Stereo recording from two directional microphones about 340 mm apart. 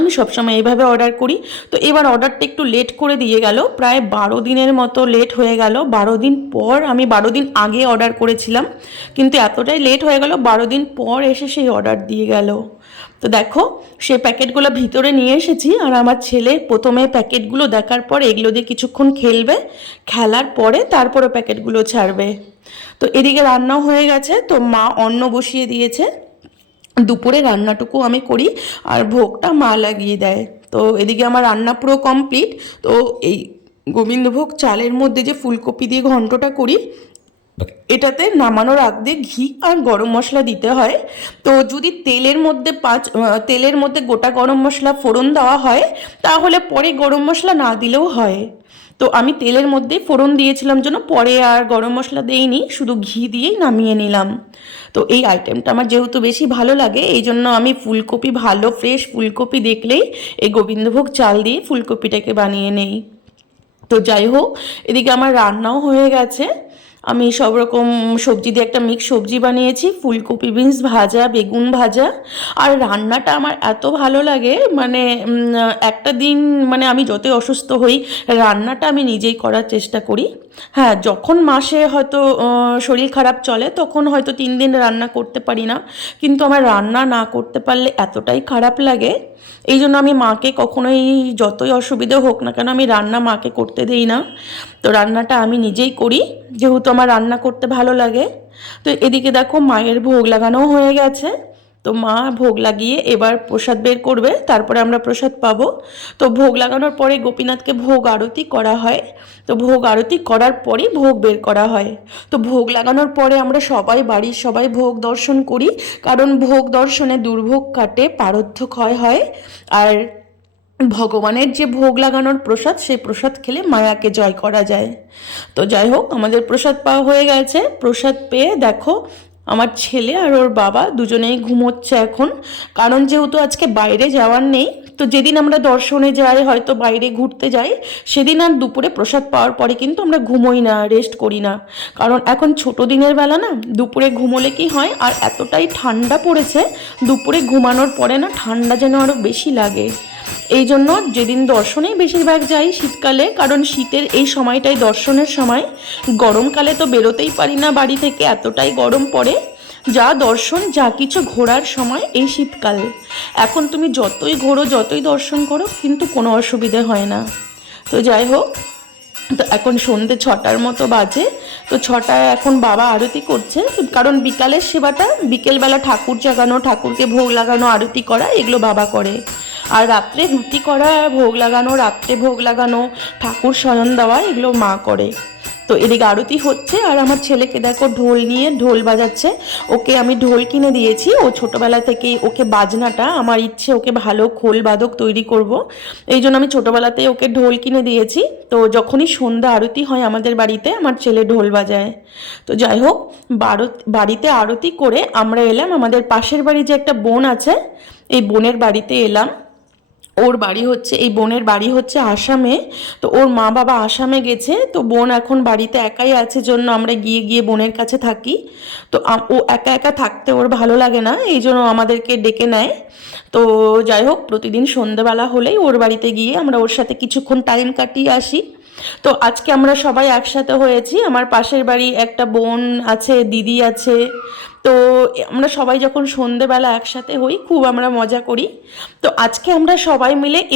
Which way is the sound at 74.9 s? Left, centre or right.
Right.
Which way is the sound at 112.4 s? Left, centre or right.
Centre.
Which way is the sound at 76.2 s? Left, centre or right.
Right.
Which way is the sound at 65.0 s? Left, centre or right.
Centre.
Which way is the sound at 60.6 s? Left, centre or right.
Right.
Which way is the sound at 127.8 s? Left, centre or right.
Centre.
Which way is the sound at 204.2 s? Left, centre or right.
Centre.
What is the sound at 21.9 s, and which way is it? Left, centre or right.
Speech, centre.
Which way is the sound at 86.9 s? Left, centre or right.
Centre.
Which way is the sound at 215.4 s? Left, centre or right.
Centre.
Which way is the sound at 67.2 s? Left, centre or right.
Centre.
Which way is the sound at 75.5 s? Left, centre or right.
Centre.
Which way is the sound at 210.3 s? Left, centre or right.
Centre.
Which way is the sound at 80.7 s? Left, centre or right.
Centre.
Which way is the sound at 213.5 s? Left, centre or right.
Centre.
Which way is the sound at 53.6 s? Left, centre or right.
Centre.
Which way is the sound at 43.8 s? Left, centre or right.
Centre.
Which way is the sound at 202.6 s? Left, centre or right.
Centre.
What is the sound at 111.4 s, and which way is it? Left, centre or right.
Speech, left.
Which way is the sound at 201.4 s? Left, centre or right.
Centre.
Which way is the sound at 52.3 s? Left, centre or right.
Centre.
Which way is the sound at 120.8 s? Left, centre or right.
Centre.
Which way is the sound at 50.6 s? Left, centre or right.
Left.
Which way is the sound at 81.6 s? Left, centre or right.
Centre.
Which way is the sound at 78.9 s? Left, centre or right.
Centre.